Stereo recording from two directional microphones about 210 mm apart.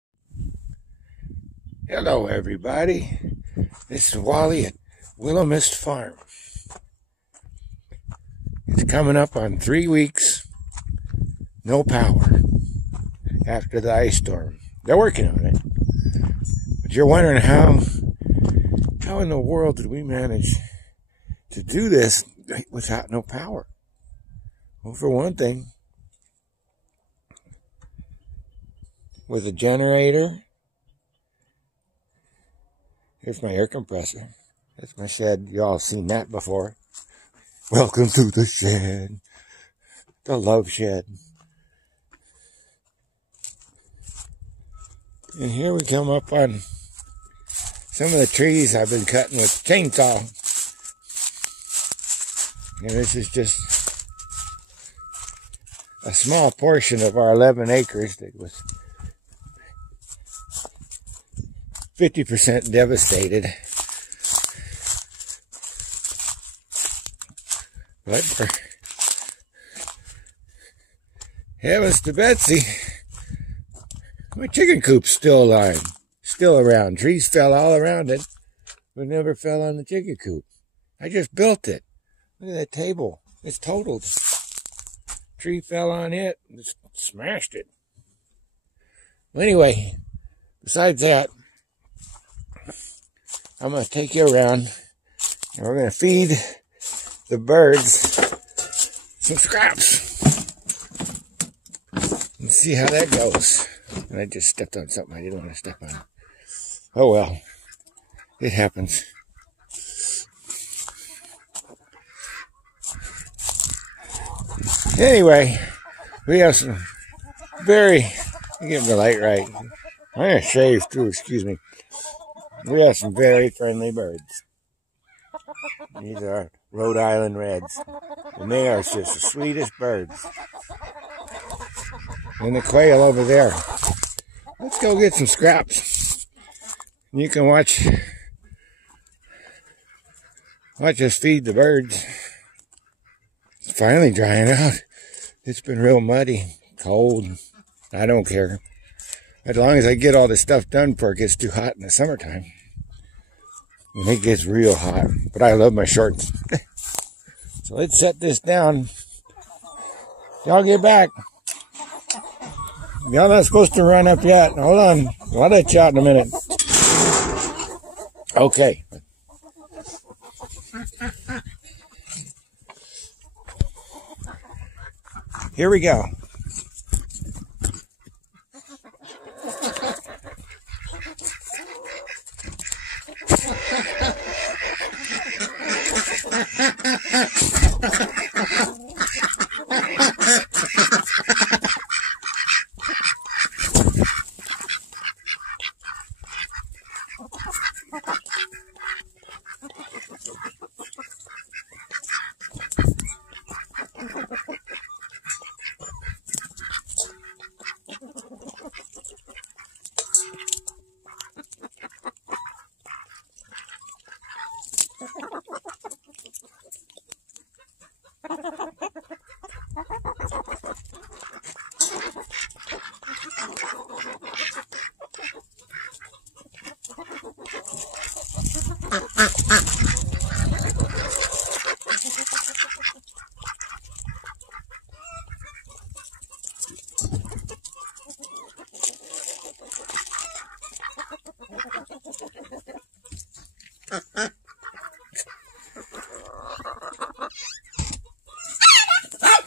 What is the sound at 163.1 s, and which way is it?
Speech, 35° right (ahead or behind).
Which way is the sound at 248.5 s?
50° left (ahead or behind).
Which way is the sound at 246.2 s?
20° left (ahead or behind).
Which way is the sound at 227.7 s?
30° left (ahead or behind).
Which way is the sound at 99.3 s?
55° right (ahead or behind).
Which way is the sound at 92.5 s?
10° right (ahead or behind).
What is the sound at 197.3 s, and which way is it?
Duck, 50° right (ahead or behind).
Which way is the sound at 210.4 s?
25° left (ahead or behind).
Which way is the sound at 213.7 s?
15° right (ahead or behind).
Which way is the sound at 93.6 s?
20° right (ahead or behind).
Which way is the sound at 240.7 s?
40° left (ahead or behind).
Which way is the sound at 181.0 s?
50° left (ahead or behind).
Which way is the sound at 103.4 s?
45° right (ahead or behind).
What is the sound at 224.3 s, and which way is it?
Duck, 30° right (ahead or behind).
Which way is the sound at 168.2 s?
25° right (ahead or behind).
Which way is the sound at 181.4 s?
45° left (ahead or behind).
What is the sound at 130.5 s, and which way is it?
Chicken, 30° right (ahead or behind).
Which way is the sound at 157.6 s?
25° right (ahead or behind).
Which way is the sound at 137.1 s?
55° right (ahead or behind).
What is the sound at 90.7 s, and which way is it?
Speech, 25° right (ahead or behind).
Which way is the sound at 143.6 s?
50° right (ahead or behind).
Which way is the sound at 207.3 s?
30° right (ahead or behind).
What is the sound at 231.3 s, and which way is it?
Bird, 35° left (ahead or behind).